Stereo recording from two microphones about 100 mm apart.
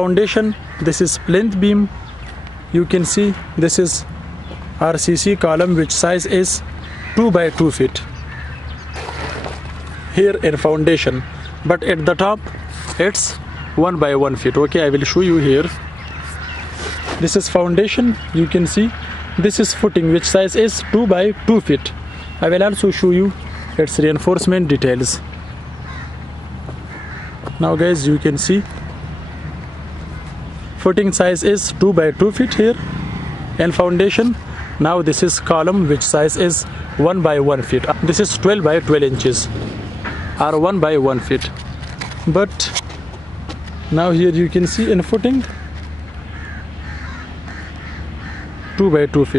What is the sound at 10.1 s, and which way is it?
Speech, 5° right (ahead or behind).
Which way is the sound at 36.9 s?
10° right (ahead or behind).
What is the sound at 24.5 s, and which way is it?
Speech, centre (ahead or behind).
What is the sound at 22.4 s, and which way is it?
Speech, 20° right (ahead or behind).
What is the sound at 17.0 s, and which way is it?
Speech, 5° right (ahead or behind).